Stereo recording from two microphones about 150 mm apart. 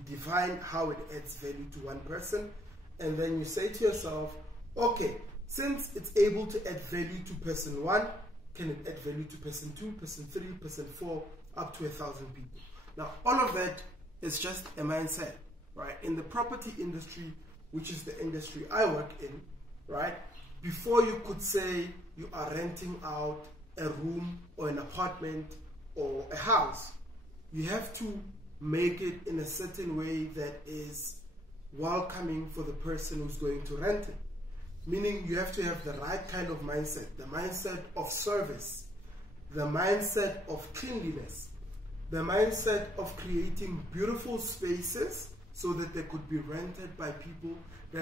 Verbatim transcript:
define how it adds value to one person, and then you say to yourself, okay, since it's able to add value to person one, can it add value to person two, person three, person four, up to a thousand people? Now, all of that is just a mindset, right? In the property industry, which is the industry I work in, right? Before you could say you are renting out a room or an apartment or a house, you have to make it in a certain way that is welcoming for the person who's going to rent it. Meaning you have to have the right kind of mindset, the mindset of service, the mindset of cleanliness, the mindset of creating beautiful spaces so that they could be rented by people that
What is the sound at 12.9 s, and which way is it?
Speech, 15° right (ahead or behind).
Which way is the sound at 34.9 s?
15° right (ahead or behind).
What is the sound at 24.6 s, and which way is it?
A man's voice, 20° right (ahead or behind).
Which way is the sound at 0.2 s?
20° right (ahead or behind).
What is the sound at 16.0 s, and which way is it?
A man's voice, 15° right (ahead or behind).